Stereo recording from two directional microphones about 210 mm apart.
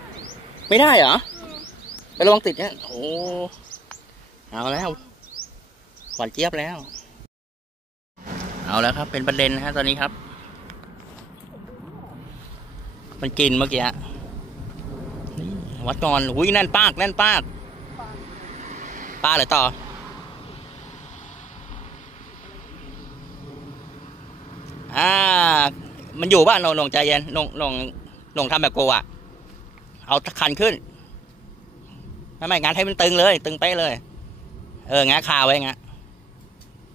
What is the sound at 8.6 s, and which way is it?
A man's voice, centre (ahead or behind).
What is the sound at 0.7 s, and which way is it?
Speech, 25° left (ahead or behind).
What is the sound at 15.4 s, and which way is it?
Speech, 5° left (ahead or behind).